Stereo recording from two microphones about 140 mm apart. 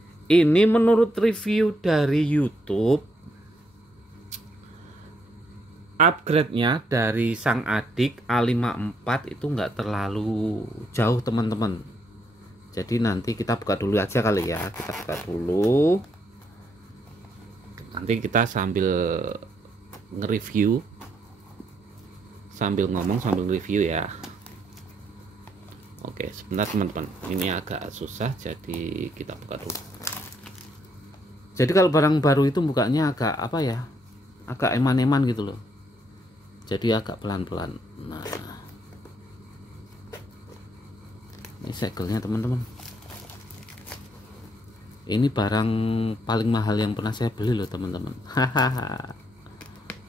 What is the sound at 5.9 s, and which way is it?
Speech, 55° right (ahead or behind).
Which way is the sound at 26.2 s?
65° right (ahead or behind).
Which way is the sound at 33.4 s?
30° left (ahead or behind).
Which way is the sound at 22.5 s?
60° right (ahead or behind).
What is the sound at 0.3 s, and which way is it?
Speech, 5° left (ahead or behind).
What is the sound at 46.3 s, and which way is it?
Speech, 30° left (ahead or behind).